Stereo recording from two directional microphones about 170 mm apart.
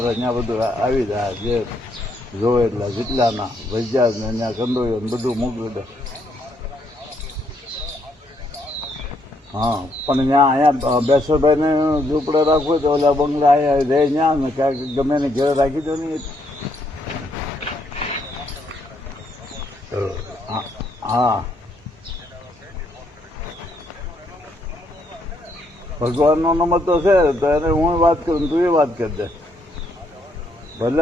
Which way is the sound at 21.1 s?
20° right (ahead or behind).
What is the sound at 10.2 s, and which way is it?
A man's voice, 25° right (ahead or behind).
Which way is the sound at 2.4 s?
20° right (ahead or behind).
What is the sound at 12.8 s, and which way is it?
A man's voice, 30° right (ahead or behind).